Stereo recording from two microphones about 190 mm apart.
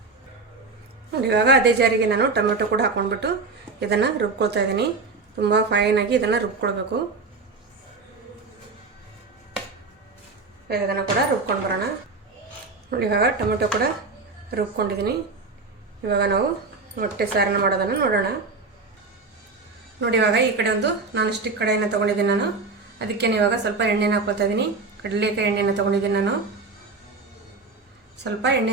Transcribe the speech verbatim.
ಇವಾಗ ಅದೇ ಜಾರಿಗೆ ನಾನು ಟೊಮೆಟೊ ಕೂಡ ಹಾಕೊಂಡ್ಬಿಟ್ಟು ಇದನ್ನು ರುಬ್ಕೊಳ್ತಾ ಇದ್ದೀನಿ. ತುಂಬ ಫೈನಾಗಿ ಇದನ್ನು ರುಬ್ಕೊಳ್ಬೇಕು. ಇದನ್ನು ಕೂಡ ರುಬ್ಕೊಂಡು ಬರೋಣ. ನೋಡಿ ಇವಾಗ ಟೊಮೆಟೊ ಕೂಡ ರುಬ್ಕೊಂಡಿದ್ದೀನಿ. ಇವಾಗ ನಾವು ಮೊಟ್ಟೆ ಸಾರನ್ನ ಮಾಡೋದನ್ನು ನೋಡೋಣ. ನೋಡಿ ಇವಾಗ ಈ ಕಡೆ ಒಂದು ನಾನ್ ಸ್ಟಿಕ್ ಕಡೆಯನ್ನು ತೊಗೊಂಡಿದ್ದೀನಿ ನಾನು. ಅದಕ್ಕೆ ಇವಾಗ ಸ್ವಲ್ಪ ಎಣ್ಣೆನ ಹಾಕ್ಕೊಳ್ತಾ ಇದ್ದೀನಿ. ಕಡಲೆಕಾಯಿ ಎಣ್ಣೆನ ತೊಗೊಂಡಿದ್ದೀನಿ ನಾನು. ಸ್ವಲ್ಪ ಎಣ್ಣೆ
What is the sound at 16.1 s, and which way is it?
A woman's voice, 60° right (ahead or behind).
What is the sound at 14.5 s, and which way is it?
Speech, 55° right (ahead or behind).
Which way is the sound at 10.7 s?
55° right (ahead or behind).